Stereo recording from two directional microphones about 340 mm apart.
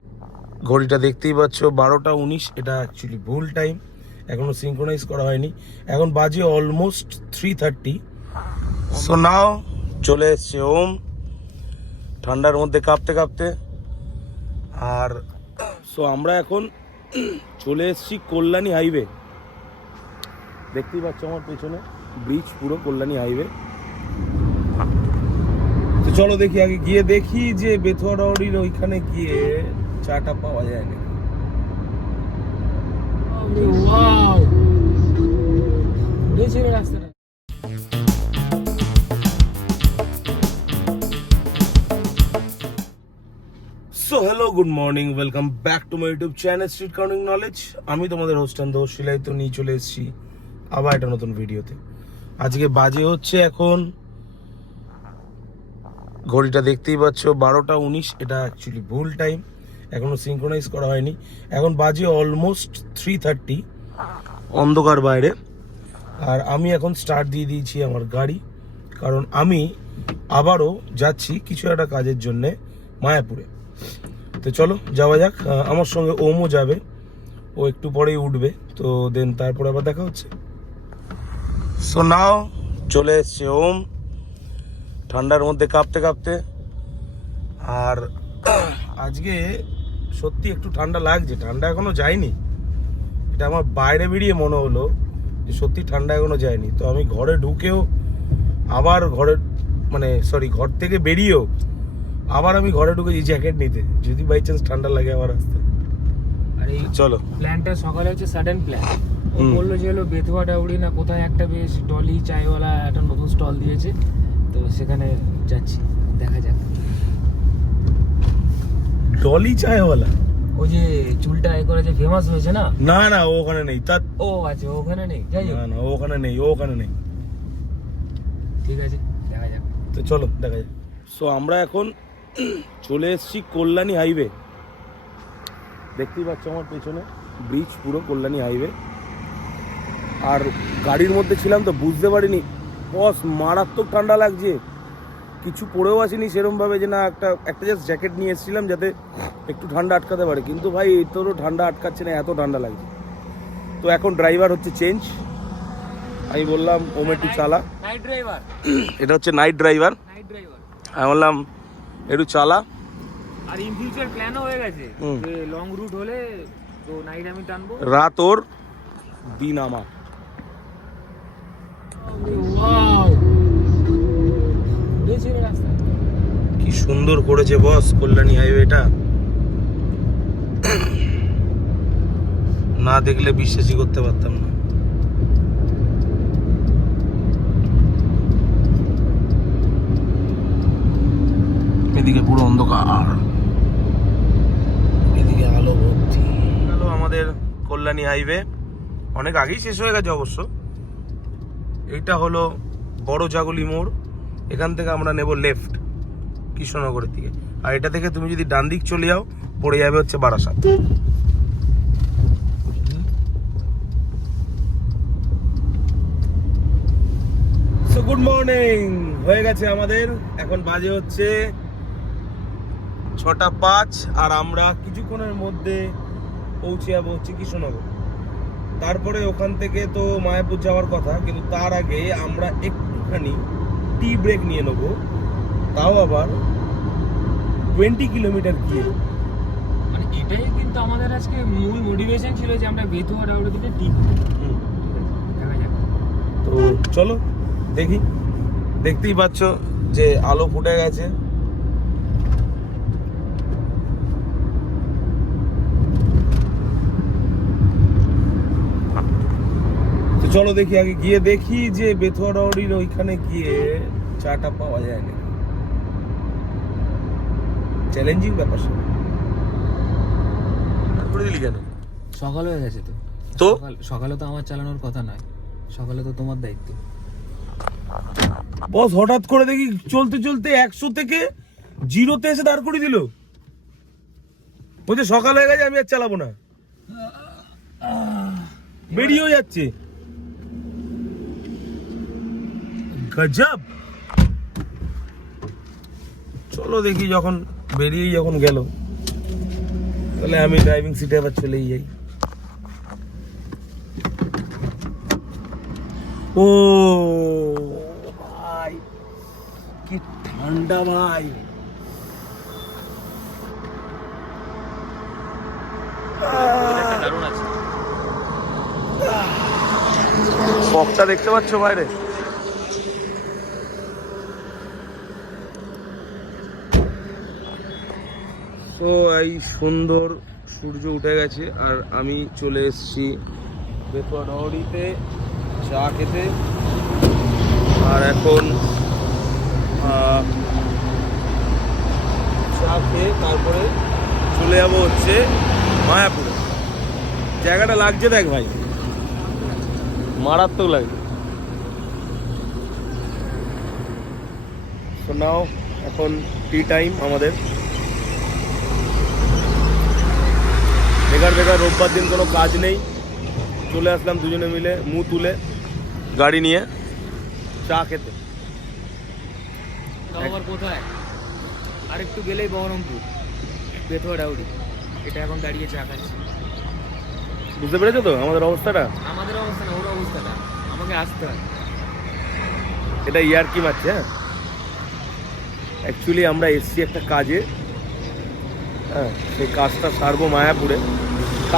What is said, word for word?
ঘড়িটা দেখতেই পাচ্ছ বারোটা উনিশ, এটা অ্যাকচুয়ালি ভুল টাইম, এখনো সিঙ্ক্রোনাইজ করা হয়নি। এখন বাজে almost three thirty. So now চলে এসছে ওম ঠান্ডার মধ্যে কাঁপতে কাঁপতে। আর সো আমরা এখন চলে এসছি কল্যাণী হাইওয়ে, দেখতেই পাচ্ছ আমার পেছনে ব্রিজ, পুরো কল্যাণী হাইওয়ে। তো চলো দেখি, আগে গিয়ে দেখি যে বেথুয়াডাওয়ারির ওইখানে গিয়ে চাটা পাওয়া যায় না। রাস্তাটা so hello, good morning, welcome back to my YouTube channel street counting knowledge. আমি তোমাদের হোস্টান দোষ শিলাইত নিয়ে চলে এসেছি আবার একটা নতুন ভিডিওতে। আজকে বাজে হচ্ছে এখন, ঘড়িটা দেখতেই পাচ্ছ বারোটা উনিশ, এটা অ্যাকচুয়ালি ভুল টাইম, এখনো সিঙ্ক্রোনাইজ করা হয়নি। এখন বাজে অলমোস্ট থ্রি থার্টি, অন্ধকার বাইরে। আর আমি এখন স্টার্ট দিয়ে দিয়েছি আমার গাড়ি, কারণ আমি আবারও যাচ্ছি কিছু একটা কাজের জন্যে মায়াপুরে। তো চলো যাওয়া যাক, আমার সঙ্গে ওমও যাবে, ও একটু পরেই উঠবে, তো দেন তারপর আবার দেখা হচ্ছে। সো নাও চলে এসছে ওম ঠান্ডার মধ্যে কাঁপতে কাঁপতে। আর আজকে সত্যি একটু ঠান্ডা লাগছে, ঠান্ডা এখনো যায়নি, এটা আমার বাইরে বেরিয়ে মনে হলো যে সত্যি ঠান্ডা এখনো যায়নি। তো আমি ঘরে ঢুকেও আবার ঘরে মানে সরি ঘর থেকে বেরিয়েও আবার আমি ঘরে ঢুকেছি জ্যাকেট নিতে, যদি বাই চান্স ঠান্ডা লাগে আবার আসতে। আর এই চলো প্ল্যানটা সকালে হচ্ছে সাডেন প্ল্যান, ও বললো যে হলো বেথুয়াডাওয়ারি না কোথায় একটা বেশ ডলি চায়ওয়ালা একটা নতুন স্টল দিয়েছে, তো সেখানে যাচ্ছি, দেখা যাক। ডলি চায়ওয়ালা ওই যে চুলটা এ করে যে ফেমাস হয়েছে না? না না ওখানে নেই। তার ও আচ্ছা ওখানে নেই, যাই হোক না না ওখানে নেই, ওখানে নেই। ঠিক আছে দেখা যাক, তো চলো দেখা যাক। সো আমরা এখন চলে এসেছি কল্যাণী হাইওয়ে, দেখতেই পাচ্ছ আমার পেছনে ব্রিজ, পুরো কল্যাণী হাইওয়ে। আর গাড়ির মধ্যে ছিলাম তো বুঝতে পারিনি, বস মারাত্মক ঠান্ডা লাগছে, কিছু পরেও আসিনি সেরকমভাবে, যে না একটা একটা জাস্ট জ্যাকেট নিয়ে এসেছিলাম যাতে একটু ঠান্ডা আটকাতে পারে, কিন্তু ভাই তোরও ঠান্ডা আটকাচ্ছে না, এত ঠান্ডা লাগছে। তো এখন ড্রাইভার হচ্ছে চেঞ্জ, আমি বললাম ওম একটু চালা, নাইট ড্রাইভার, এটা হচ্ছে নাইট ড্রাইভার, নাইট ড্রাইভার আমি বললাম একটু চালা। আর ইন ফিউচার প্ল্যানও হয়ে গেছে যে লং রুট হলে তো নাইট আমি টানবো, রাত ওর দিন আমার। কি সুন্দর করেছে বস কল্যাণী হাইওয়েটা, না দেখলে বিশ্বাসই করতে পারতাম না। এদিকে পুরো অন্ধকার, এদিকে আলো ভর্তি। আমাদের কল্যাণী হাইওয়ে অনেক আগেই শেষ হয়ে গেছে অবশ্য, এইটা হলো বড় জাগুলি মোড়, এখান থেকে আমরা নেব লেফট কৃষ্ণনগরের দিকে, আর এটা থেকে তুমি যদি ডান দিক চলে যাও পড়ে যাবে হচ্ছে বারাসাত। সো গুড মর্নিং, হয়ে গেছে আমাদের, এখন বাজে হচ্ছে ছটা পাঁচ, আর আমরা কিছুক্ষণের মধ্যে পৌঁছে যাবো হচ্ছে কৃষ্ণনগর। তারপরে ওখান থেকে তো মায়াপুর যাওয়ার কথা, কিন্তু তার আগে আমরা একটুখানি টি ব্রেক নিয়ে নেব, তাও আবার টোয়েন্টি কিলোমিটার গিয়ে। মানে এটাই কিন্তু আমাদের আজকে মূল মোটিভেশন ছিল যে আমরা বেতুয়া রাউডে দিকে টি দেখা যাক। তো চলো দেখি, দেখতেই পাচ্ছ যে আলো ফুটে গেছে। তো চলো দেখি, আগে গিয়ে দেখি যে বেতুয়া রাউডির ওইখানে গিয়ে চাটা পাওয়া যায় না, চ্যালেঞ্জিং ব্যাপার। করে দিলি কেন? সকাল হয়ে গেছে তো। তো সকালে তো আমার চালানোর কথা নয়, সকালে তো তোমার দায়িত্ব। বস হঠাৎ করে দেখি চলতে চলতে একশো থেকে জিরোতে এসে দাঁড় করে দিল, বলছে সকাল হয়ে গেছে আমি আর চালাবো না, বেরিয়েও যাচ্ছে। গজব। চলো দেখি, যখন বেরিয়েই যখন গেল তাহলে আমি ড্রাইভিং সিটে আবার চলেই যাই। ও ভাই কি ঠান্ডা ভাই, ফগটা দেখতে পাচ্ছ বাইরে? তো এই সুন্দর সূর্য উঠে গেছে, আর আমি চলে এসেছি বেতুয়া রাউডিতে চা খেতে। আর এখন চা খেয়ে তারপরে চলে যাবো হচ্ছে মায়াপুরে। জায়গাটা লাগছে দেখ ভাই, মারাত্মক লাগছে। তো নাও এখন টি টাইম আমাদের। বেকার বেকার রোববার দিন কোনো কাজ নেই, চলে আসলাম দুজনে মিলে মুখ তুলে গাড়ি নিয়ে চা খেতে। আবার কোথায়? আর একটু গেলেই বহরমপুর, বেতুয়া রাউডি। এটা এখন দাঁড়িয়ে চা খাচ্ছি। বুঝতে পেরেছো তো আমাদের অবস্থাটা? আমাদের অবস্থা না, ওর অবস্থাটা। আমাকে আসতে হয়। এটা ইয়ার কি মারছে? হ্যাঁ, অ্যাকচুয়ালি আমরা এসছি একটা কাজে, হ্যাঁ সেই কাজটা সারবো মায়াপুরে।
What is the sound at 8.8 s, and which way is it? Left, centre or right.
Speech, centre.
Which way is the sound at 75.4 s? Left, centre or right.
Centre.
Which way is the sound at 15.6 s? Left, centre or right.
Centre.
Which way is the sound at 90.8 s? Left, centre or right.
Centre.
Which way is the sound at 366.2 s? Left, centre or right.
Centre.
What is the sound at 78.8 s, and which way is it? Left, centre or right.
A man's voice, centre.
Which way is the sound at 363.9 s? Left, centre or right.
Centre.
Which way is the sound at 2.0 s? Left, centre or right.
Centre.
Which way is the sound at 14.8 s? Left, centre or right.
Centre.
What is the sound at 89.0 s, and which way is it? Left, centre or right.
Speech, centre.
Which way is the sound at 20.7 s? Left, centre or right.
Centre.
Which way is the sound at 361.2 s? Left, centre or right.
Centre.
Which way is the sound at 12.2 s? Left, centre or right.
Centre.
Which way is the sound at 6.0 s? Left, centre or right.
Centre.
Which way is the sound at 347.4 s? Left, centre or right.
Centre.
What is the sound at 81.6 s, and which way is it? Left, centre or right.
Speech, centre.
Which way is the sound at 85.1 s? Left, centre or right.
Centre.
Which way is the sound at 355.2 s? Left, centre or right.
Centre.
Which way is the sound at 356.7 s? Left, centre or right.
Centre.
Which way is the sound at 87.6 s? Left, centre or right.
Centre.